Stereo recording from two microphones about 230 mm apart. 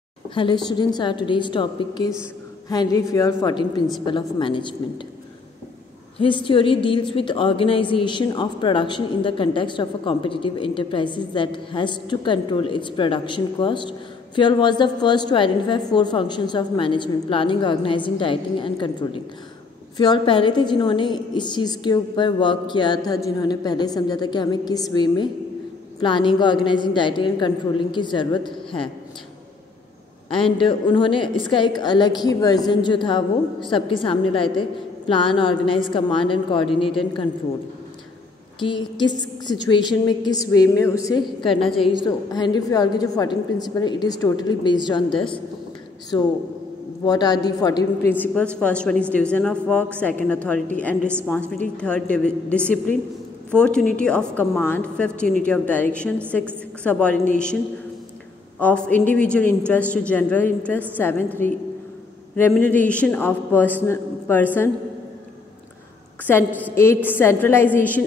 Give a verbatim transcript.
Hello students, our today's topic is Henry Fayol fourteen Principles of Management. His theory deals with organization of production in the context of a competitive enterprise that has to control its production cost. Fayol was the first to identify four functions of management: planning, organizing, directing and controlling. Fayol पहले थे जिन्होंने इस चीज़ के ऊपर work किया था, जिन्होंने पहले समझा था कि हमें किस वे में planning, organising, directing and controlling की ज़रूरत है। एंड उन्होंने इसका एक अलग ही वर्जन जो था वो सबके सामने लाए थे, plan, organise, command and coordinate and control, कि किस सिचुएशन में किस वे में उसे करना चाहिए। सो हेनरी फयोल के जो फोर्टीन प्रिंसिपल है, it is totally based on this. So what are the fourteen principles? First one is division of work, second authority and responsibility, third discipline, fourth unity of command, fifth unity of direction, sixth subordination of individual interest to general interest, seventh re remuneration of person person eighth centralization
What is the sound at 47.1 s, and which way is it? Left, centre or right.
A man's voice, centre.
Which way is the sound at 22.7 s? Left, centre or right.
Centre.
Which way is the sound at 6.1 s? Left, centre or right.
Left.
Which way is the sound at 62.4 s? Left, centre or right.
Centre.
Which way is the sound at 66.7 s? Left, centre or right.
Centre.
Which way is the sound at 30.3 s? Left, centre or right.
Left.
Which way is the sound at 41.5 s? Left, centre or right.
Centre.